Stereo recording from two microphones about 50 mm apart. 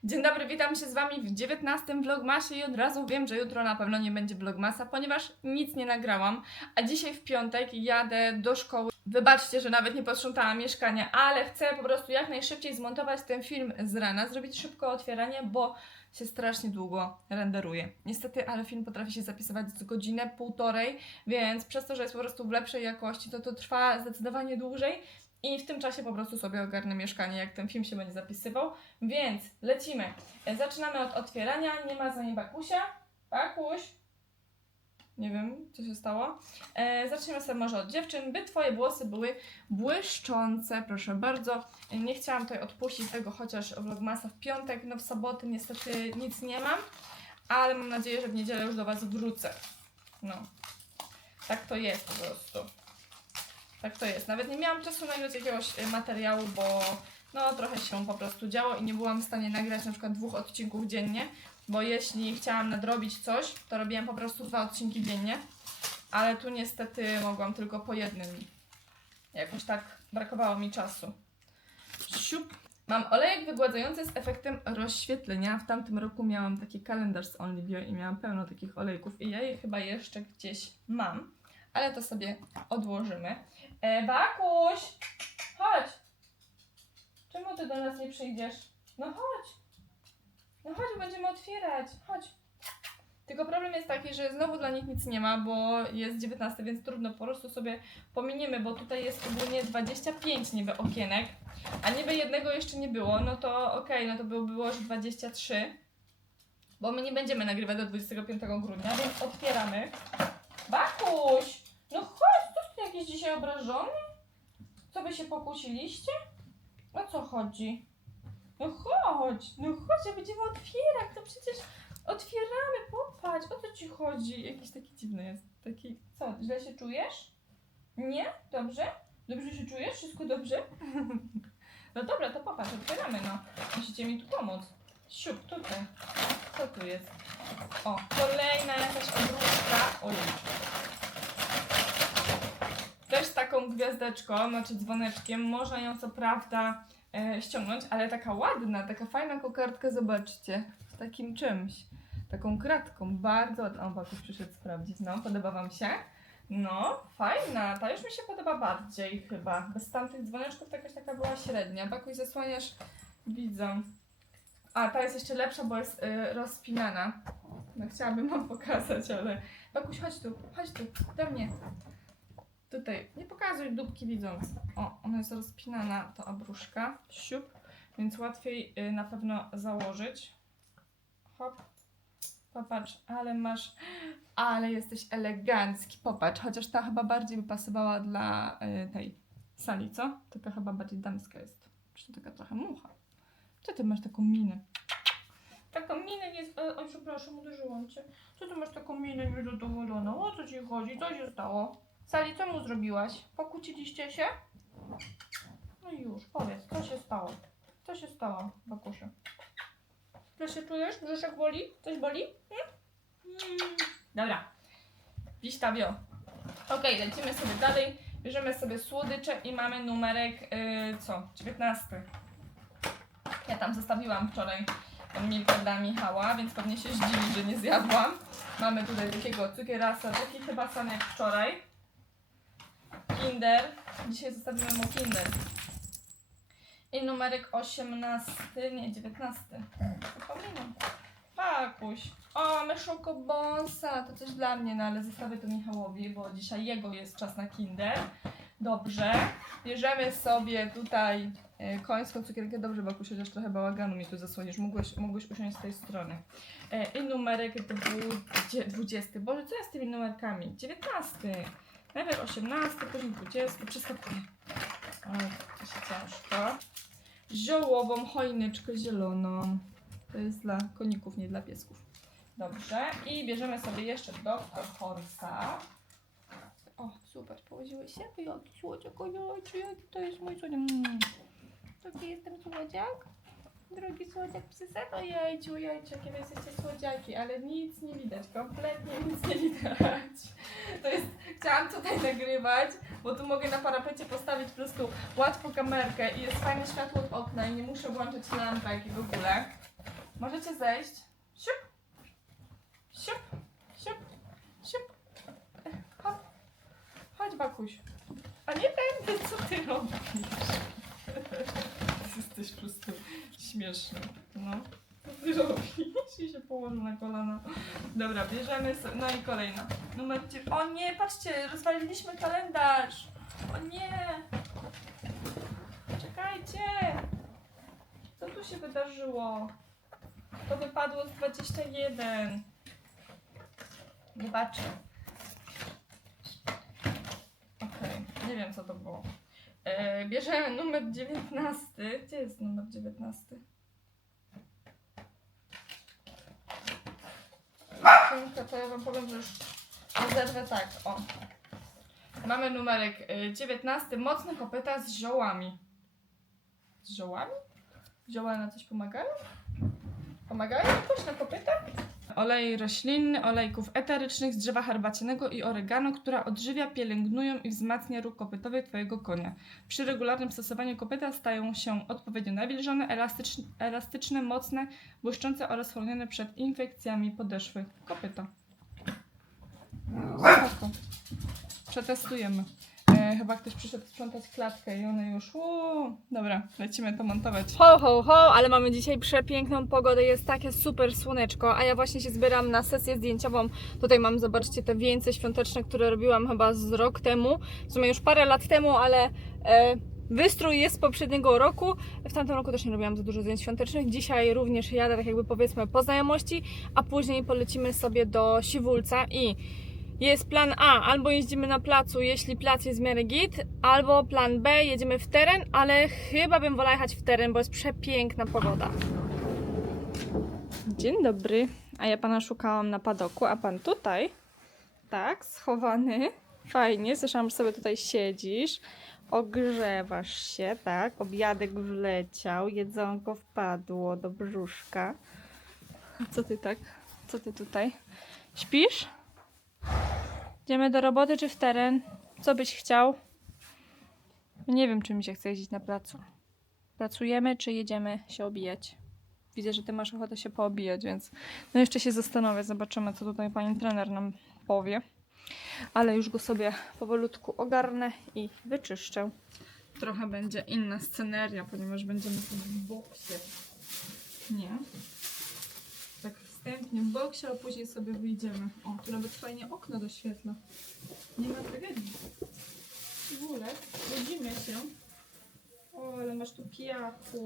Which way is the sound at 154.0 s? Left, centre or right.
Centre.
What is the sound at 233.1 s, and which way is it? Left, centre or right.
A woman's voice, centre.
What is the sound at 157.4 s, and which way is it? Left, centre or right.
Speech, centre.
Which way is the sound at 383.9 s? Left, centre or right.
Centre.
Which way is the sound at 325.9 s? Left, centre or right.
Centre.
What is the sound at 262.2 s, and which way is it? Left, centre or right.
Speech, centre.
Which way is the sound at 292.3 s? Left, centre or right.
Right.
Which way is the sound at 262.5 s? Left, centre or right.
Centre.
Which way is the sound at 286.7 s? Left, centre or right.
Centre.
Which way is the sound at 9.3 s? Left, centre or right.
Right.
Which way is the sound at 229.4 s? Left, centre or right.
Right.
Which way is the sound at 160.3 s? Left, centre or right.
Centre.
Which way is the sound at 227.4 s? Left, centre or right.
Centre.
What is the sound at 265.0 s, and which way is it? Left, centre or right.
Speech, centre.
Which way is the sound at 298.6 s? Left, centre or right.
Centre.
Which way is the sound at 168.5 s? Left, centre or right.
Centre.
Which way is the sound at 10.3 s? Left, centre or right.
Centre.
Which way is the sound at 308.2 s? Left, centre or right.
Centre.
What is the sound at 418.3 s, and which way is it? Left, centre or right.
Speech, left.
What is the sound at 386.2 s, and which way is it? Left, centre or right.
Speech, centre.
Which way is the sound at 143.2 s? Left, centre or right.
Centre.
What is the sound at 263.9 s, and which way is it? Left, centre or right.
Sewing machine, centre.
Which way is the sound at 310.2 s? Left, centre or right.
Centre.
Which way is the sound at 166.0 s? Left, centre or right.
Right.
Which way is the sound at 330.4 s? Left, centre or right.
Centre.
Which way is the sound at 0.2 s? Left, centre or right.
Centre.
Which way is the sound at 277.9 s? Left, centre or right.
Centre.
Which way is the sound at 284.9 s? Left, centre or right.
Centre.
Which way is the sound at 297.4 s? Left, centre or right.
Centre.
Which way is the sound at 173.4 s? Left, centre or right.
Centre.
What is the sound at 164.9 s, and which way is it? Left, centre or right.
Speech, centre.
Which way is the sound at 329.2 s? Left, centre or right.
Centre.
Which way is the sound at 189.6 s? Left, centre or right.
Centre.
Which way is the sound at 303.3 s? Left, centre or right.
Centre.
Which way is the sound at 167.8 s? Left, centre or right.
Right.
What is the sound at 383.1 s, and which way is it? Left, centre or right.
Speech, centre.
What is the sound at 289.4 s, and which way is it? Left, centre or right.
Speech, centre.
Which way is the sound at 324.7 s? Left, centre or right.
Centre.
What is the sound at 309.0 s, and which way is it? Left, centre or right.
Speech, centre.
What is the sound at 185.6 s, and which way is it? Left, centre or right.
A woman's voice, right.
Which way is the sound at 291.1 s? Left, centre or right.
Centre.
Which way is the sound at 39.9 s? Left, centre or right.
Right.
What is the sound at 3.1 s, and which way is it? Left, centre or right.
A woman's voice, centre.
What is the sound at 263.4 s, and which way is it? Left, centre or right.
Speech, centre.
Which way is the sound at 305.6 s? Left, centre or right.
Centre.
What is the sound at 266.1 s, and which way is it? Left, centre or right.
Speech, centre.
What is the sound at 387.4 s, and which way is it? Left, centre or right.
Speech, centre.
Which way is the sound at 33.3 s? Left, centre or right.
Centre.